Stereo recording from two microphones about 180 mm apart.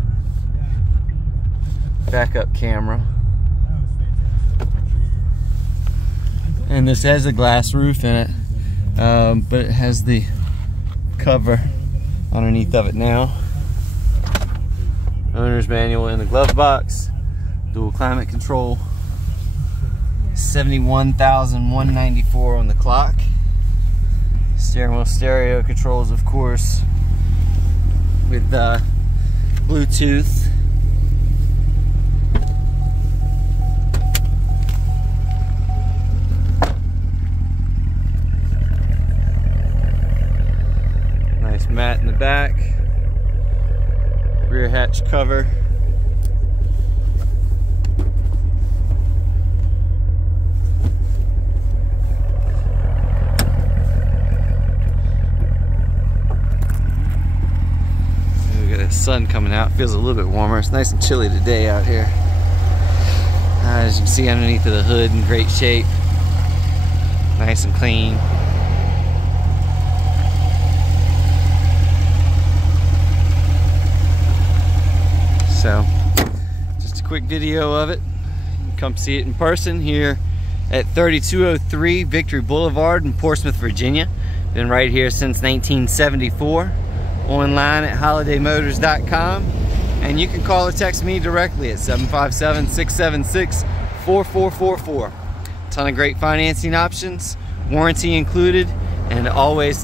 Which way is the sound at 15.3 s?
10° left (ahead or behind).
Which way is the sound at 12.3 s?
40° left (ahead or behind).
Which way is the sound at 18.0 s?
10° right (ahead or behind).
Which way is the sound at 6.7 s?
30° left (ahead or behind).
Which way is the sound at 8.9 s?
55° left (ahead or behind).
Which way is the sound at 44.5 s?
25° right (ahead or behind).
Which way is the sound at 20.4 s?
20° right (ahead or behind).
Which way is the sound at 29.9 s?
40° right (ahead or behind).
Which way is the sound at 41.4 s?
10° right (ahead or behind).